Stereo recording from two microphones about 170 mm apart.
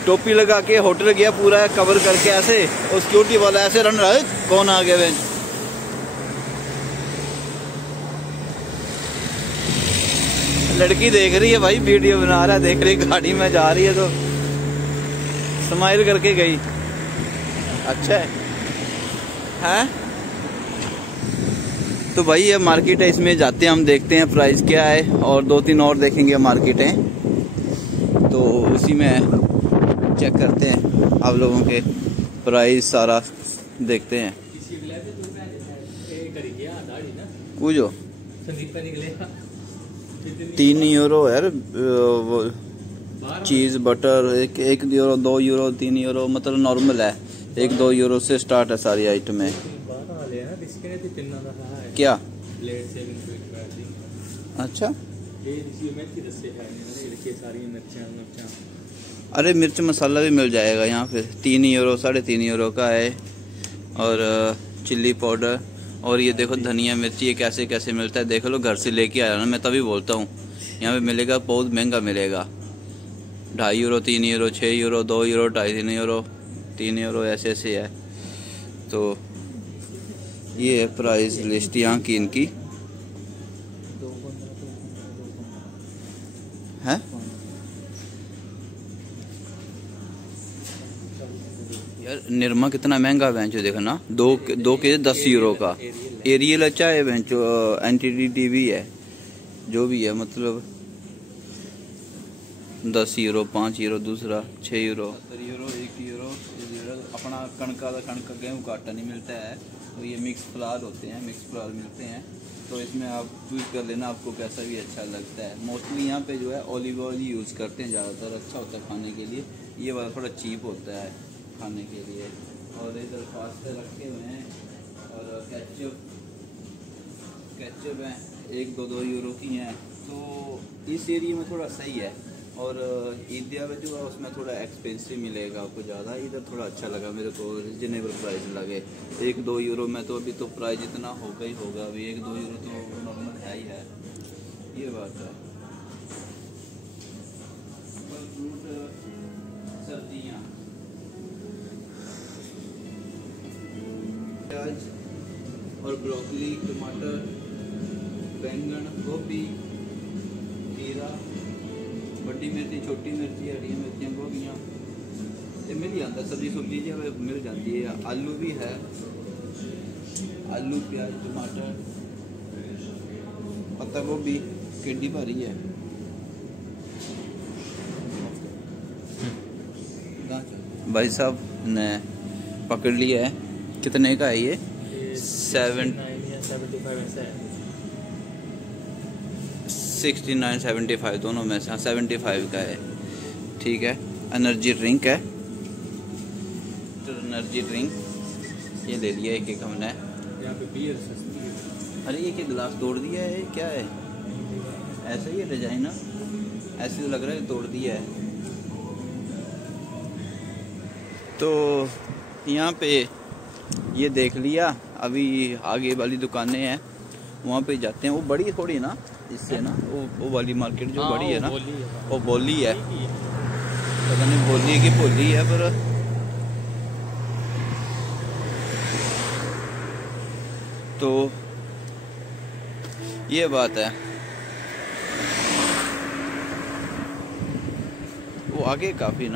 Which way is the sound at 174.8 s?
30° right (ahead or behind).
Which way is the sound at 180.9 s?
15° right (ahead or behind).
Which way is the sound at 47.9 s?
5° left (ahead or behind).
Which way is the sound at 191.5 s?
5° right (ahead or behind).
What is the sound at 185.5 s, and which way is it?
Speech, 5° right (ahead or behind).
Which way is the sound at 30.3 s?
20° right (ahead or behind).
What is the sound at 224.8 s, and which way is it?
Speech, 90° right.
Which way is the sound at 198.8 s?
Centre (ahead or behind).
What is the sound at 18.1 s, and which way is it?
Speech, 15° right (ahead or behind).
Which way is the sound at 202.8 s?
15° left (ahead or behind).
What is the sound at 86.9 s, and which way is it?
Speech, 5° right (ahead or behind).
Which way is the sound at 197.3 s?
10° left (ahead or behind).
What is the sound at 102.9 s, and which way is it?
Speech, 5° right (ahead or behind).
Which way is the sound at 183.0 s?
35° right (ahead or behind).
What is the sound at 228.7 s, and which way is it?
Vehicle, 90° right.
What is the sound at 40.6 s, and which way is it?
Speech, 15° right (ahead or behind).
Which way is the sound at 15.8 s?
10° right (ahead or behind).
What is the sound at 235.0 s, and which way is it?
Vehicle, 90° right.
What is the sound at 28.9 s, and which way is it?
Speech, centre (ahead or behind).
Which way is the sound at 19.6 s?
5° right (ahead or behind).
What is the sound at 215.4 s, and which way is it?
Speech, 10° right (ahead or behind).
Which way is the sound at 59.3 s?
15° right (ahead or behind).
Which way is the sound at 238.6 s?
5° right (ahead or behind).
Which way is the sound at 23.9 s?
10° right (ahead or behind).